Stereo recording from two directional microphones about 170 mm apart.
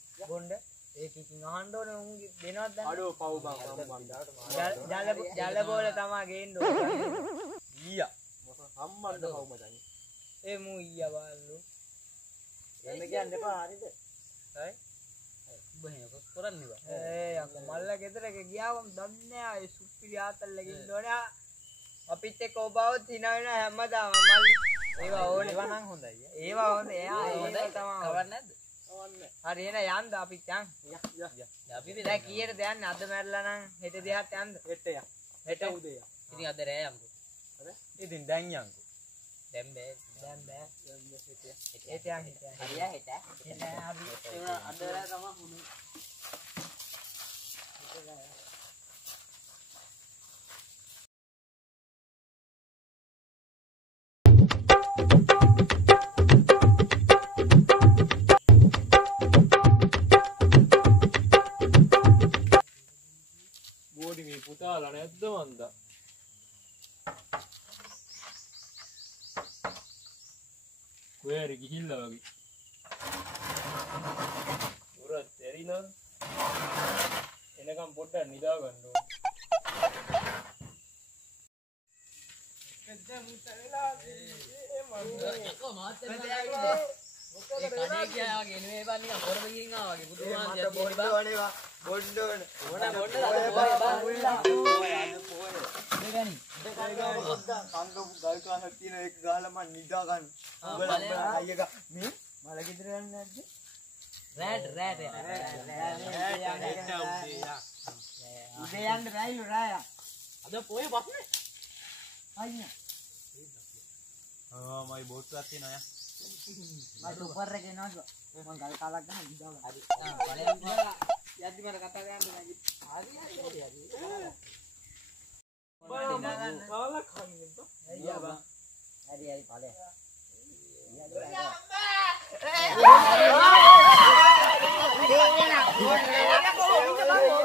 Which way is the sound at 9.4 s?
15° right (ahead or behind).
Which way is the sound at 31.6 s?
Centre (ahead or behind).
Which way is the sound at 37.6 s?
15° right (ahead or behind).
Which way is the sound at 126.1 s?
Centre (ahead or behind).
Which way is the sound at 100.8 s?
5° left (ahead or behind).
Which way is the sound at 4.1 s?
5° left (ahead or behind).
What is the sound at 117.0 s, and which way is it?
Speech, 10° left (ahead or behind).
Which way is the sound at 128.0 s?
10° left (ahead or behind).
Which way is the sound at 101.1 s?
20° left (ahead or behind).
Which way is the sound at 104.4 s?
Centre (ahead or behind).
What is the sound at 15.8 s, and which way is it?
Cricket, centre (ahead or behind).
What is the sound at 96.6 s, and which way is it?
Speech, centre (ahead or behind).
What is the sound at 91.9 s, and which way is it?
Speech, 15° left (ahead or behind).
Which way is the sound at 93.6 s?
5° left (ahead or behind).